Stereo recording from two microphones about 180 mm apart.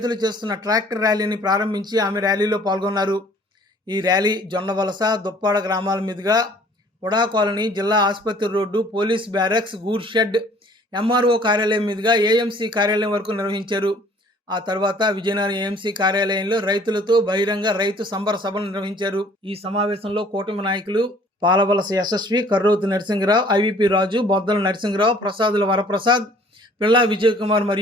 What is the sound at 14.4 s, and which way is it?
Speech, 25° right (ahead or behind).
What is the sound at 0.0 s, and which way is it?
Speech, 25° right (ahead or behind).